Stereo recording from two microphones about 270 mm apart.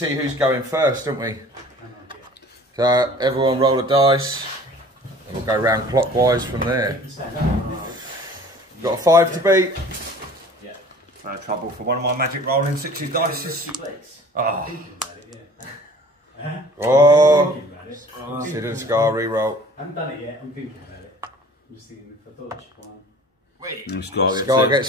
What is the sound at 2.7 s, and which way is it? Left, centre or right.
Speech, centre.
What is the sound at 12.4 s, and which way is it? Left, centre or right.
Speech, right.